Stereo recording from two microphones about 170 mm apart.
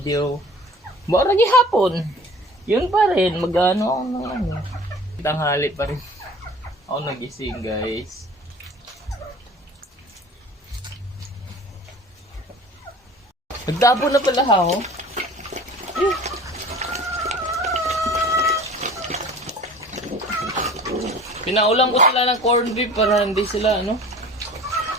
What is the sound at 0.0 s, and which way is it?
Speech, 20° left (ahead or behind).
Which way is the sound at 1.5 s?
Centre (ahead or behind).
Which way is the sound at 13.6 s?
20° left (ahead or behind).